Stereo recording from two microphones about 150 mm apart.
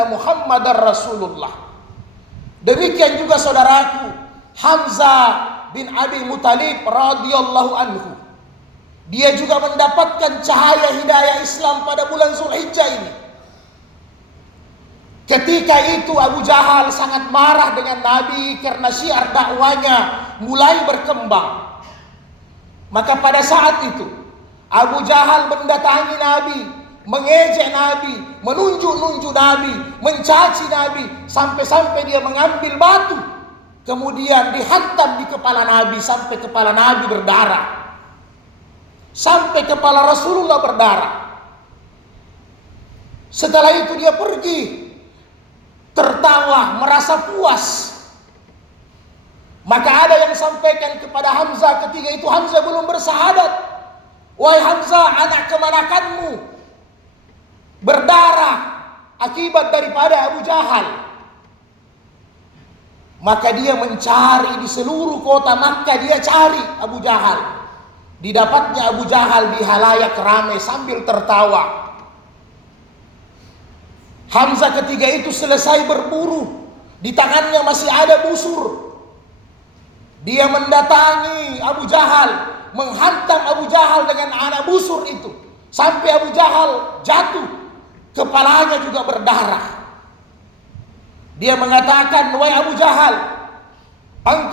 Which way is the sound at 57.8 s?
35° right (ahead or behind).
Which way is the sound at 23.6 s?
30° right (ahead or behind).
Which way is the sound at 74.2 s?
30° right (ahead or behind).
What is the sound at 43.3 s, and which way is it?
A man's voice, 30° right (ahead or behind).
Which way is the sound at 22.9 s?
30° right (ahead or behind).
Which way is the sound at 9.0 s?
30° right (ahead or behind).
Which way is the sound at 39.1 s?
35° right (ahead or behind).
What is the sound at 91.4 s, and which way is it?
Speech, 35° right (ahead or behind).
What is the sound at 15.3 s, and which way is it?
A man's voice, 30° right (ahead or behind).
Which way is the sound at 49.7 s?
35° right (ahead or behind).